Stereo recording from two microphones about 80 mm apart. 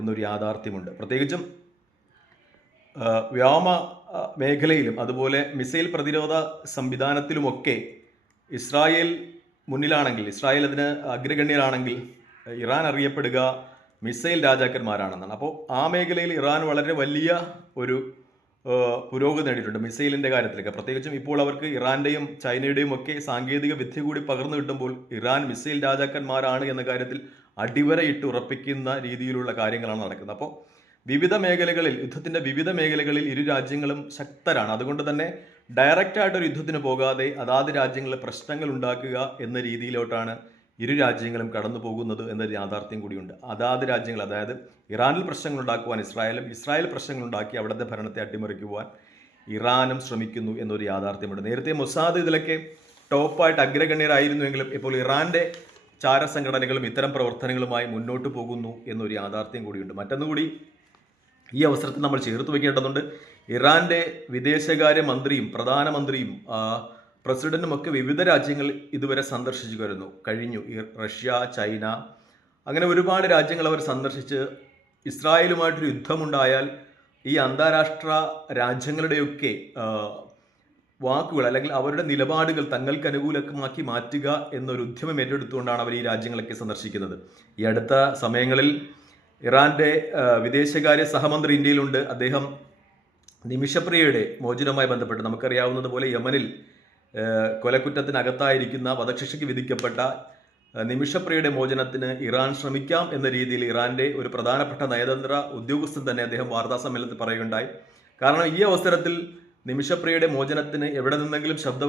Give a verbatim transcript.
എന്നൊരു യാഥാർത്ഥ്യമുണ്ട്. പ്രത്യേകിച്ചും വ്യോമ മേഖലയിലും അതുപോലെ മിസൈൽ പ്രതിരോധ സംവിധാനത്തിലുമൊക്കെ ഇസ്രായേൽ മുന്നിലാണെങ്കിൽ, ഇസ്രായേൽ അതിന് അഗ്രഗണ്യരാണെങ്കിൽ ഇറാൻ അറിയപ്പെടുക മിസൈൽ രാജാക്കന്മാരാണെന്നാണ്. അപ്പോൾ ആ മേഖലയിൽ ഇറാൻ വളരെ വലിയ ഒരു പുരോഗതി നേടിയിട്ടുണ്ട് മിസൈലിൻ്റെ കാര്യത്തിലൊക്കെ. പ്രത്യേകിച്ചും ഇപ്പോൾ അവർക്ക് ഇറാൻ്റെയും ചൈനയുടെയും ഒക്കെ സാങ്കേതിക വിദ്യ കൂടി പകർന്നു കിട്ടുമ്പോൾ ഇറാൻ മിസൈൽ രാജാക്കന്മാരാണ് എന്ന കാര്യത്തിൽ അടിവരയിട്ട് ഉറപ്പിക്കുന്ന രീതിയിലുള്ള കാര്യങ്ങളാണ് നടക്കുന്നത്. അപ്പോൾ വിവിധ മേഖലകളിൽ, യുദ്ധത്തിൻ്റെ വിവിധ മേഖലകളിൽ ഇരു രാജ്യങ്ങളും ശക്തരാണ്. അതുകൊണ്ട് തന്നെ ഡയറക്റ്റായിട്ടൊരു യുദ്ധത്തിന് പോകാതെ അതാത് രാജ്യങ്ങളിൽ പ്രശ്നങ്ങൾ ഉണ്ടാക്കുക എന്ന രീതിയിലോട്ടാണ് ഇരു രാജ്യങ്ങളും കടന്നു പോകുന്നത് എന്നൊരു യാഥാർത്ഥ്യം കൂടിയുണ്ട്. അതാത് രാജ്യങ്ങൾ, അതായത് ഇറാനിൽ പ്രശ്നങ്ങൾ ഉണ്ടാക്കുവാൻ ഇസ്രായേലും, ഇസ്രായേൽ പ്രശ്നങ്ങൾ ഉണ്ടാക്കി അവിടുത്തെ ഭരണത്തെ അട്ടിമറിക്കുവാൻ ഇറാനും ശ്രമിക്കുന്നു എന്നൊരു യാഥാർത്ഥ്യമുണ്ട്. നേരത്തെ മൊസാദ് ഇതിലൊക്കെ ടോപ്പായിട്ട് അഗ്രഗണ്യരായിരുന്നുവെങ്കിലും ഇപ്പോൾ ഇറാൻ്റെ ചാരസംഘടനകളും ഇത്തരം പ്രവർത്തനങ്ങളുമായി മുന്നോട്ട് പോകുന്നു എന്നൊരു യാഥാർത്ഥ്യം കൂടിയുണ്ട്. മറ്റൊന്നുകൂടി ഈ അവസരത്തിൽ നമ്മൾ ചേർത്ത് വയ്ക്കേണ്ടതുണ്ട്. ഇറാൻ്റെ വിദേശകാര്യ മന്ത്രിയും പ്രധാനമന്ത്രിയും പ്രസിഡന്റും ഒക്കെ വിവിധ രാജ്യങ്ങൾ ഇതുവരെ സന്ദർശിച്ചു വരുന്നു കഴിഞ്ഞു. റഷ്യ, ചൈന, അങ്ങനെ ഒരുപാട് രാജ്യങ്ങൾ അവർ സന്ദർശിച്ച് ഇസ്രായേലുമായിട്ടൊരു യുദ്ധമുണ്ടായാൽ ഈ അന്താരാഷ്ട്ര രാജ്യങ്ങളുടെയൊക്കെ വാക്കുകൾ അല്ലെങ്കിൽ അവരുടെ നിലപാടുകൾ തങ്ങൾക്ക് അനുകൂലമാക്കി മാറ്റുക എന്നൊരു ഉദ്യമം ഏറ്റെടുത്തുകൊണ്ടാണ് അവർ ഈ രാജ്യങ്ങളൊക്കെ സന്ദർശിക്കുന്നത്. ഈ അടുത്ത സമയങ്ങളിൽ ഇറാൻ്റെ വിദേശകാര്യ സഹമന്ത്രി ഇന്ത്യയിലുണ്ട്. അദ്ദേഹം നിമിഷപ്രിയയുടെ മോചനവുമായി ബന്ധപ്പെട്ട് നമുക്കറിയാവുന്നതുപോലെ യമനിൽ കൊലക്കുറ്റത്തിനകത്തായിരിക്കുന്ന വധശിക്ഷയ്ക്ക് വിധിക്കപ്പെട്ട നിമിഷപ്രിയയുടെ മോചനത്തിന് ഇറാൻ ശ്രമിക്കാം എന്ന രീതിയിൽ ഇറാൻ്റെ ഒരു പ്രധാനപ്പെട്ട നയതന്ത്ര ഉദ്യോഗസ്ഥൻ തന്നെ അദ്ദേഹം വാർത്താ സമ്മേളനത്തിൽ പറയുകയുണ്ടായി. കാരണം ഈ അവസരത്തിൽ നിമിഷപ്രിയയുടെ മോചനത്തിന് എവിടെ നിന്നെങ്കിലും ശബ്ദം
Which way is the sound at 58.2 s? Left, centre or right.
Left.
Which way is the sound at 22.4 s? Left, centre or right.
Left.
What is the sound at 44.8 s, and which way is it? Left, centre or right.
Speech, left.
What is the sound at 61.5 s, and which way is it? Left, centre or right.
Speech, left.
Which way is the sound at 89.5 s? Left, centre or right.
Left.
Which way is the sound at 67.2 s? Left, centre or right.
Left.